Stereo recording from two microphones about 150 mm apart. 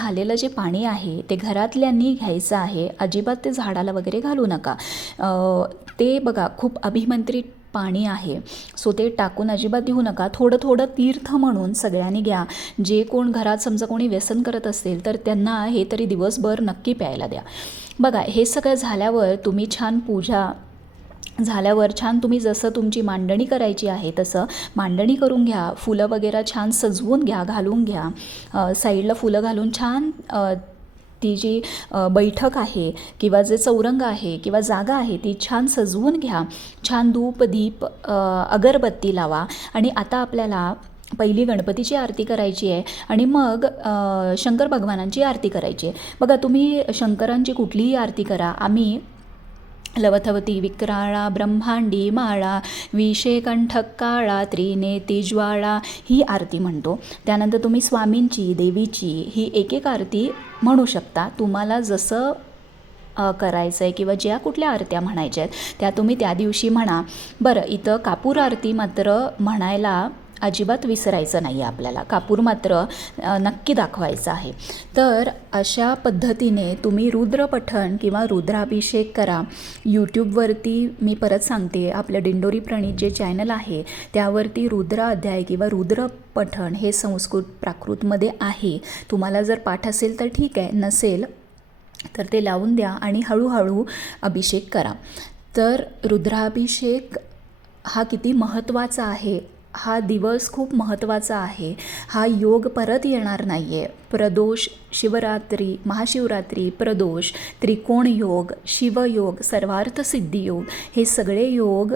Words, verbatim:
झालेलं जे पाणी आहे ते घरातल्यांनी घ्यायचं आहे, अजिबात ते झाडाला वगैरे घालू नका. ते बघा खूप अभिमंत्रित पाणी आहे, सो ते टाकून अजिबात देऊ नका. थोडं थोडं तीर्थ म्हणून सगळ्यांनी घ्या. जे कोण घरात समजा कोणी व्यसन करत असेल तर त्यांना हे तरी दिवसभर नक्की प्यायला द्या. बघा हे सगळं झाल्यावर तुम्ही छान पूजा झाल्यावर छान तुम्ही जसं तुमची मांडणी करायची आहे तसं मांडणी करून घ्या. फुलं वगैरे छान सजवून घ्या, घालून घ्या. साईडला फुलं घालून छान ती जी बैठक आहे किंवा जे चौरंग आहे किंवा जागा आहे ती छान सजवून घ्या. छान धूप दीप अगरबत्ती लावा. आणि आता आपल्याला पहिली गणपतीची आरती करायची आहे आणि मग शंकर भगवानांची आरती करायची आहे. बघा तुम्ही शंकरांची कुठलीही आरती करा. आम्ही लवथवती विक्राळा ब्रह्मांडी माळा विषे कंठक काळा त्रिनेती ज्वाळा ही आरती म्हणतो. त्यानंतर तुम्ही स्वामींची देवीची ही एक एक आरती म्हणू शकता. तुम्हाला जसं करायचं आहे किंवा ज्या कुठल्या आरत्या म्हणायच्या आहेत त्या तुम्ही त्या दिवशी म्हणा. बरं इथं कापूर आरती मात्र म्हणायला अजिबात विसरायचं नाही आहे आपल्याला. कापूर मात्र नक्की दाखवायचं आहे. तर अशा पद्धतीने तुम्ही रुद्रपठण किंवा रुद्राभिषेक करा. यूट्यूबवरती मी परत सांगते आपलं दिंडोरी प्रणीत जे चॅनल आहे त्यावरती रुद्र अध्याय किंवा रुद्रपठण हे संस्कृत प्राकृतमध्ये आहे. तुम्हाला जर पाठ असेल तर ठीक आहे, नसेल तर ते लावून द्या आणि हळूहळू अभिषेक करा. तर रुद्राभिषेक हा किती महत्त्वाचा आहे, हा दिवस खूप महत्त्वाचा आहे. हा योग परत येणार नाही आहे. प्रदोष, शिवरात्री, महाशिवरात्री, प्रदोष, त्रिकोण योग, शिवयोग, सर्वार्थ सिद्धी योग हे सगळे योग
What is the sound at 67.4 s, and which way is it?
A woman's voice, 10° right (ahead or behind).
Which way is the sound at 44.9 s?
5° right (ahead or behind).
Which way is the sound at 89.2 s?
15° right (ahead or behind).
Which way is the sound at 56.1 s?
15° right (ahead or behind).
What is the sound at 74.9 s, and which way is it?
A woman's voice, 30° right (ahead or behind).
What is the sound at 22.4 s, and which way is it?
A woman's voice, 5° right (ahead or behind).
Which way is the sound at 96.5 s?
20° right (ahead or behind).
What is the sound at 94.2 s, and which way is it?
A woman's voice, 20° right (ahead or behind).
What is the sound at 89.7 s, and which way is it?
A woman's voice, 20° right (ahead or behind).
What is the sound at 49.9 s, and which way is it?
A woman's voice, centre (ahead or behind).